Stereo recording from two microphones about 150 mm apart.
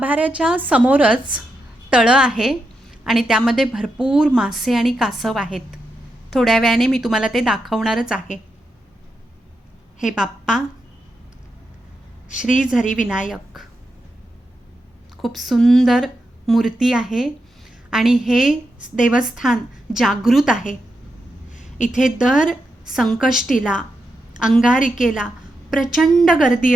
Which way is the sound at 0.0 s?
10° right (ahead or behind).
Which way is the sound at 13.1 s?
5° right (ahead or behind).